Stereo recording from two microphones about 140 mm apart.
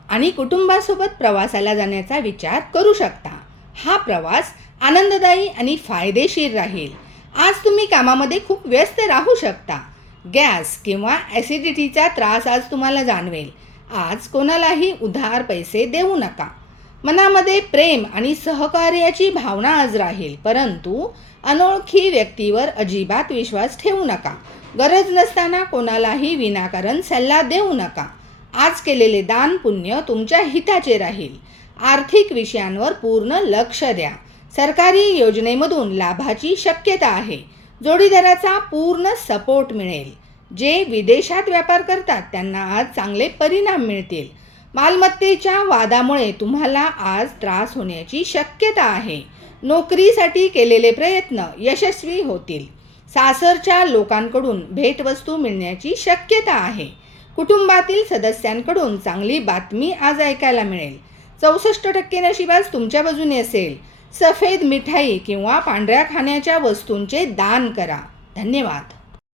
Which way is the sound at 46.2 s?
50° left (ahead or behind).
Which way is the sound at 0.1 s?
45° left (ahead or behind).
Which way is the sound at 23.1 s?
50° left (ahead or behind).